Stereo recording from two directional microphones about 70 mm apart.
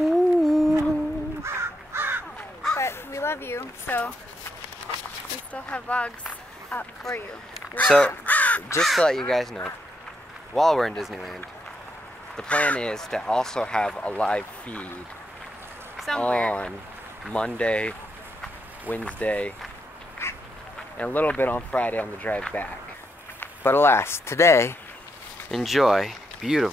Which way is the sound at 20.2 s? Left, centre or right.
Left.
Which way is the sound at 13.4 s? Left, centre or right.
Centre.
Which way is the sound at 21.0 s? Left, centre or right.
Left.